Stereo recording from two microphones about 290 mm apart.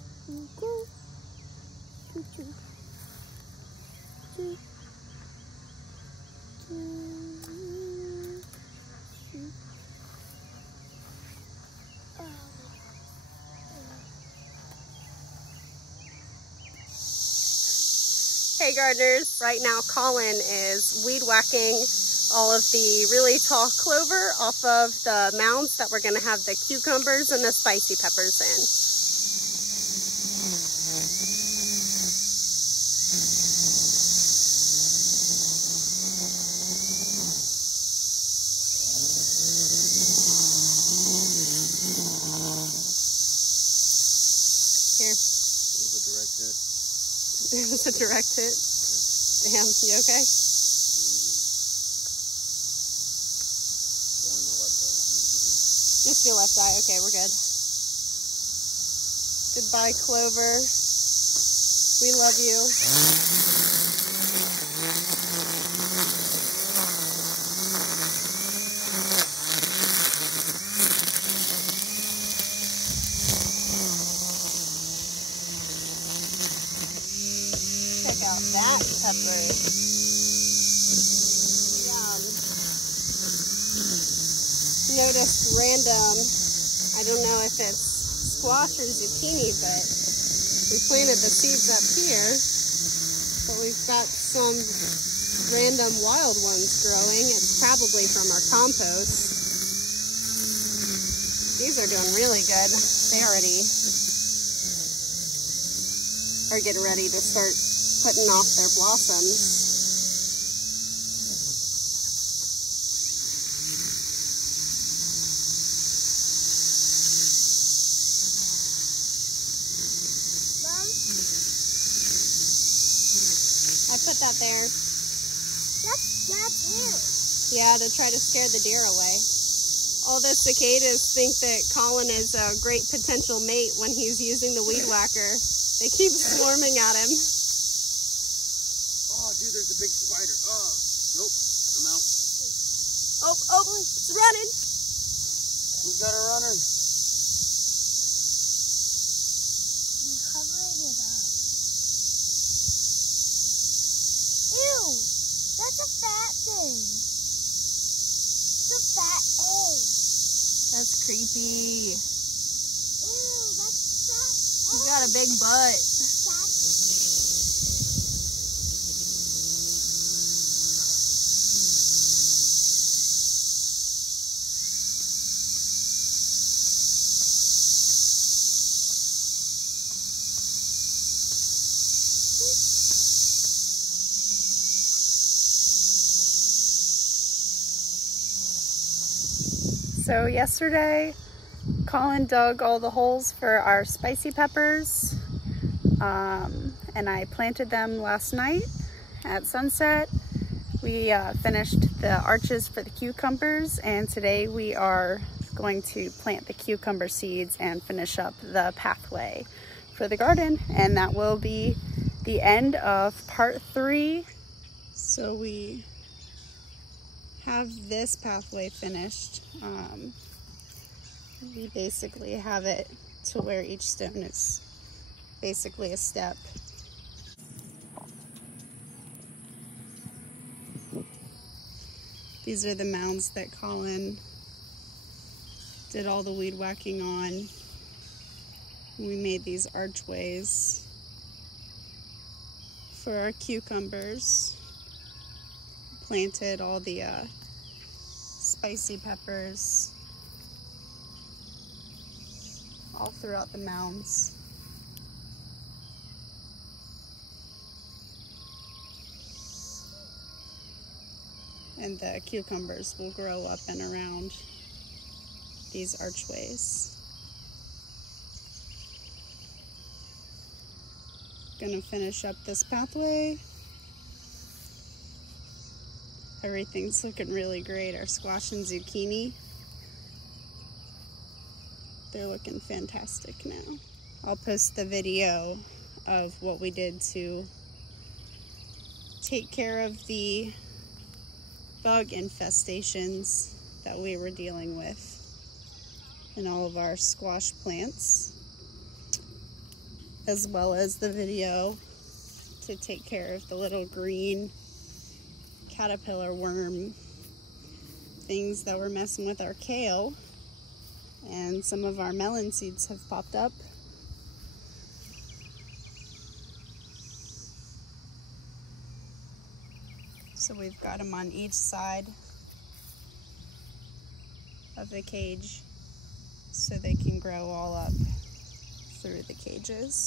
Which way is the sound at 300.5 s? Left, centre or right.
Left.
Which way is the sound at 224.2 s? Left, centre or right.
Centre.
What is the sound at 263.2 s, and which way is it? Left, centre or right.
Cricket, left.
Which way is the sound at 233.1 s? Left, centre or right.
Left.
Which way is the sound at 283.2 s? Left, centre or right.
Left.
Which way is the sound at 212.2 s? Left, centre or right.
Centre.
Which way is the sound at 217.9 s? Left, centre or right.
Left.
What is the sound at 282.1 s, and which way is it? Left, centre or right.
Cricket, left.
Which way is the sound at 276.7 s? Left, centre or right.
Left.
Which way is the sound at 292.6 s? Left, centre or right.
Centre.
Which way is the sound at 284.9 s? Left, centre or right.
Centre.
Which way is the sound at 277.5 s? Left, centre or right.
Centre.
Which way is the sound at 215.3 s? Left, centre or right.
Left.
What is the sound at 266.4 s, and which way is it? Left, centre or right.
Speech, centre.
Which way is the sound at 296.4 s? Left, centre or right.
Left.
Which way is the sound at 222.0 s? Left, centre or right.
Right.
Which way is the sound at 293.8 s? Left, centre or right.
Left.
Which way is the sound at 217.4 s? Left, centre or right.
Left.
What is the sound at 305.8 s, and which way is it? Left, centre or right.
Speech, left.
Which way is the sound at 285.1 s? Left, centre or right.
Left.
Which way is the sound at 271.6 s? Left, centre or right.
Left.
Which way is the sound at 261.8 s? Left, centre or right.
Left.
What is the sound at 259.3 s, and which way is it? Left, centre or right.
Bird, centre.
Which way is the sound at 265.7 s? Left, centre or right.
Left.